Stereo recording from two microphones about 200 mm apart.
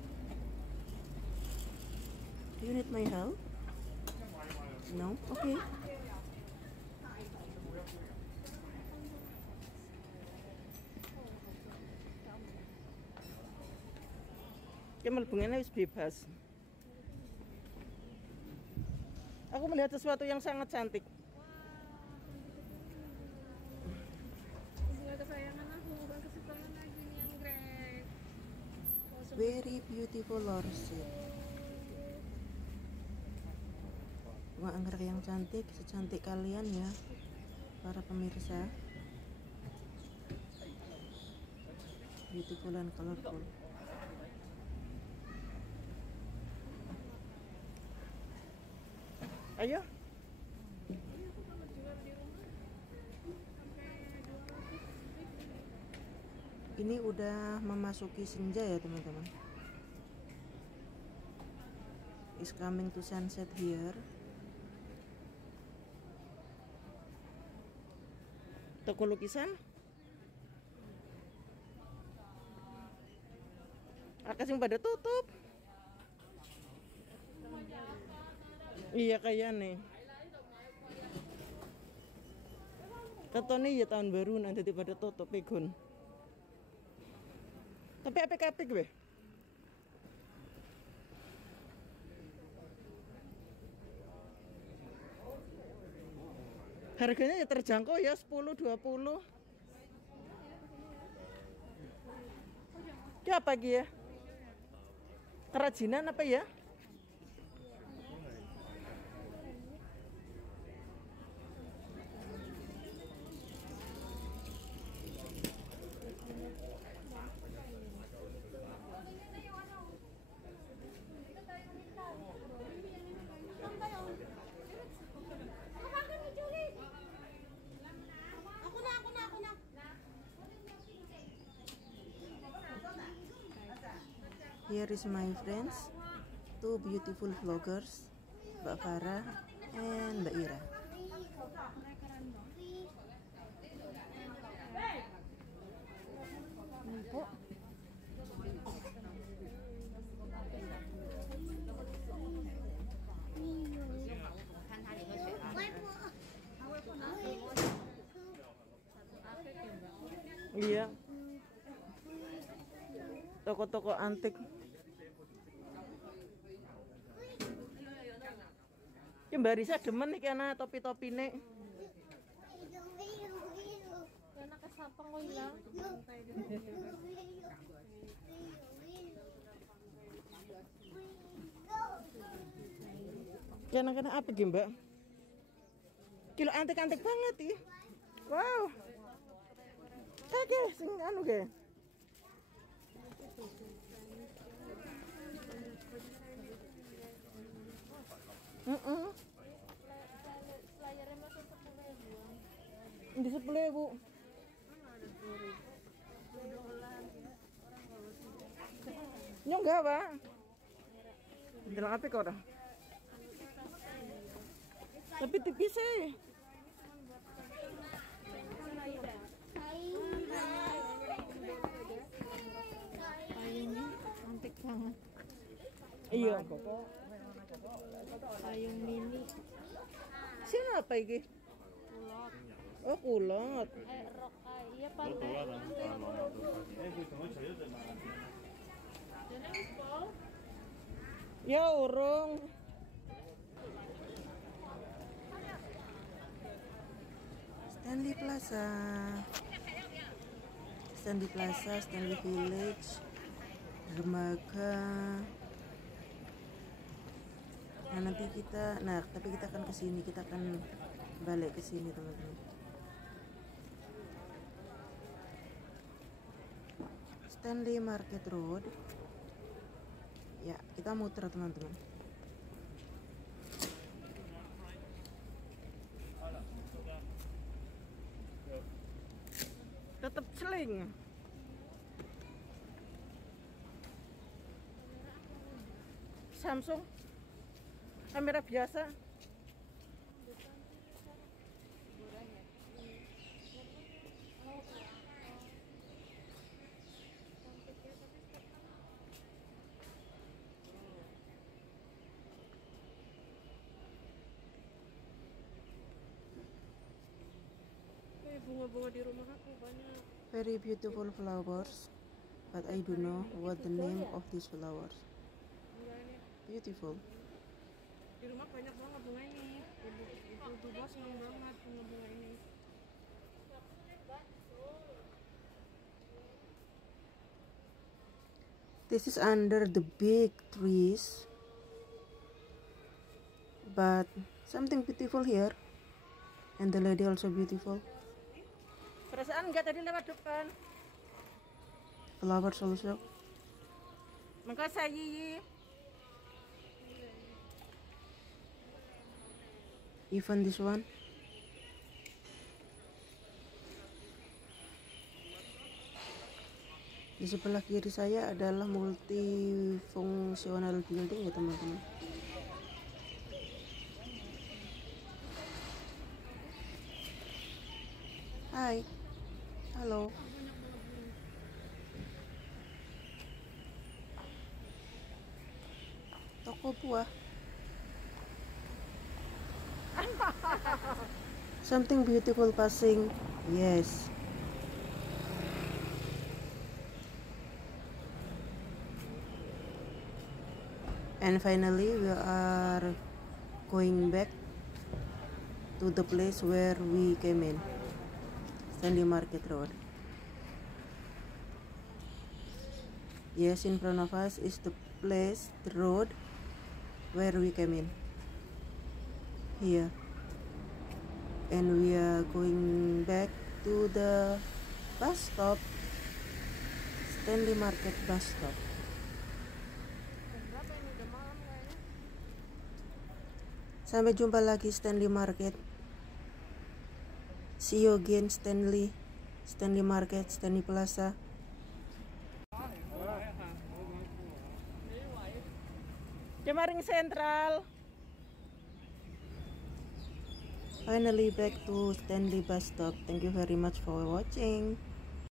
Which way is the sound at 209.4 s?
30° right (ahead or behind).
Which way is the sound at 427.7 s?
Centre (ahead or behind).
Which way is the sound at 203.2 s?
25° right (ahead or behind).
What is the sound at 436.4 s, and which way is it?
Speech, 5° right (ahead or behind).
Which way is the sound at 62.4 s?
5° left (ahead or behind).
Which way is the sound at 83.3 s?
40° left (ahead or behind).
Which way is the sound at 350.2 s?
5° left (ahead or behind).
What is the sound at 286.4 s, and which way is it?
A woman's voice, 5° right (ahead or behind).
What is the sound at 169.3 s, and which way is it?
Speech, 10° right (ahead or behind).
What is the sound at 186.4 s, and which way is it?
Speech, 40° left (ahead or behind).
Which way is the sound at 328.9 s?
10° right (ahead or behind).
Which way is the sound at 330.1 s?
5° left (ahead or behind).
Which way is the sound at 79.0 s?
30° left (ahead or behind).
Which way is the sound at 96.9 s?
45° left (ahead or behind).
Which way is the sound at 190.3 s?
20° right (ahead or behind).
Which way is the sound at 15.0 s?
5° left (ahead or behind).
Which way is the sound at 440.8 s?
10° left (ahead or behind).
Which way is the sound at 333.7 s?
5° left (ahead or behind).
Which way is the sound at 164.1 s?
15° right (ahead or behind).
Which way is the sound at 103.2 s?
5° right (ahead or behind).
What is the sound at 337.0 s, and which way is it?
Speech, 15° right (ahead or behind).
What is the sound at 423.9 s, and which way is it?
Speech, centre (ahead or behind).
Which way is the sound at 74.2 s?
5° left (ahead or behind).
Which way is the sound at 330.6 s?
10° right (ahead or behind).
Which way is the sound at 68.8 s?
40° left (ahead or behind).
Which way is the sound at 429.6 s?
Centre (ahead or behind).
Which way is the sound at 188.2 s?
15° left (ahead or behind).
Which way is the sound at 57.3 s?
10° right (ahead or behind).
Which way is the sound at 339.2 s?
Centre (ahead or behind).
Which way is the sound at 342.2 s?
Centre (ahead or behind).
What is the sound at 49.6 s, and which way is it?
Speech, 10° right (ahead or behind).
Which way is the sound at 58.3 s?
5° left (ahead or behind).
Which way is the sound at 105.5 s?
5° right (ahead or behind).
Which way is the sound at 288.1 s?
10° right (ahead or behind).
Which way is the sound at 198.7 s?
20° right (ahead or behind).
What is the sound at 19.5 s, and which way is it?
Speech, 15° left (ahead or behind).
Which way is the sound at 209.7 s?
10° right (ahead or behind).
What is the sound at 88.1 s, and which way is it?
Speech, 45° left (ahead or behind).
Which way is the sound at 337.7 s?
5° left (ahead or behind).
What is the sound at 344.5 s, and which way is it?
Speech, 5° left (ahead or behind).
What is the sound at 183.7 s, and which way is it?
A woman's voice, 25° left (ahead or behind).